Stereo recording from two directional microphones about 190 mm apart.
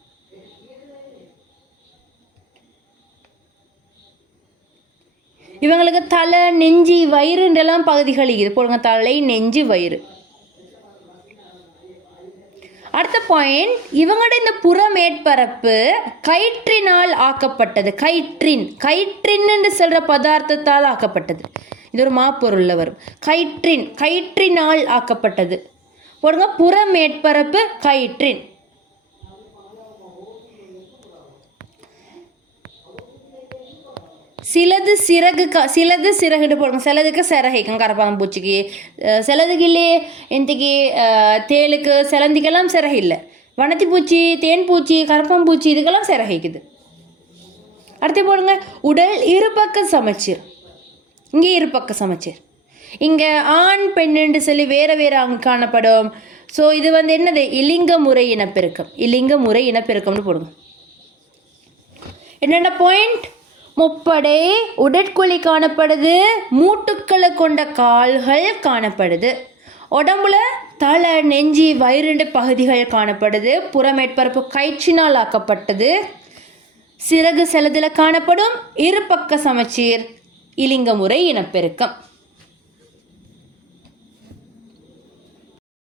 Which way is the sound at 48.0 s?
35° right (ahead or behind).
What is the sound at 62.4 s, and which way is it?
A woman's voice, 35° right (ahead or behind).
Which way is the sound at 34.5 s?
35° right (ahead or behind).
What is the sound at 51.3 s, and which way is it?
A woman's voice, 45° right (ahead or behind).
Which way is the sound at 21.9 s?
40° right (ahead or behind).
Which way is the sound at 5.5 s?
35° right (ahead or behind).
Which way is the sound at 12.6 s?
40° right (ahead or behind).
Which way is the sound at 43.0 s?
40° right (ahead or behind).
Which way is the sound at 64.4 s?
20° right (ahead or behind).